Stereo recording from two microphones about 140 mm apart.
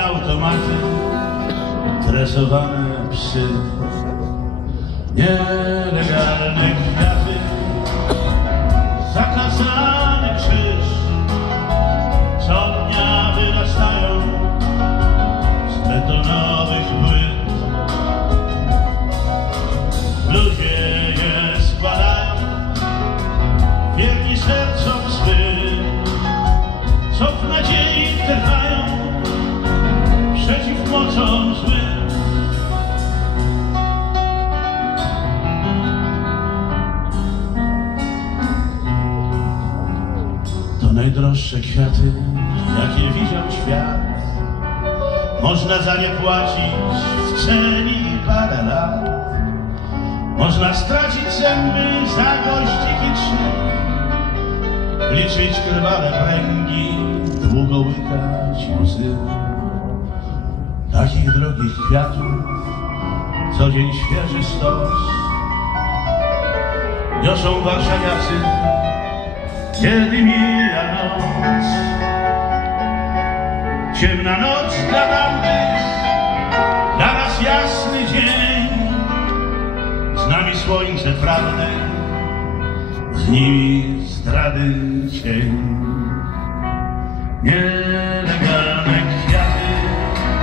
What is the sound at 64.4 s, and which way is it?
Music, 30° right (ahead or behind).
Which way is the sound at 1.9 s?
35° right (ahead or behind).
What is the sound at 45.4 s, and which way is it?
A man's voice, 30° right (ahead or behind).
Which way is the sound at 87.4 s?
65° right (ahead or behind).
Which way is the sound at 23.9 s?
35° right (ahead or behind).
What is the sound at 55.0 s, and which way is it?
A man's voice, 35° right (ahead or behind).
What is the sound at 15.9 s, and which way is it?
Music, 35° right (ahead or behind).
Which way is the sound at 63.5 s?
35° right (ahead or behind).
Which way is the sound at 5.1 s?
35° right (ahead or behind).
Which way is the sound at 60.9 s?
35° right (ahead or behind).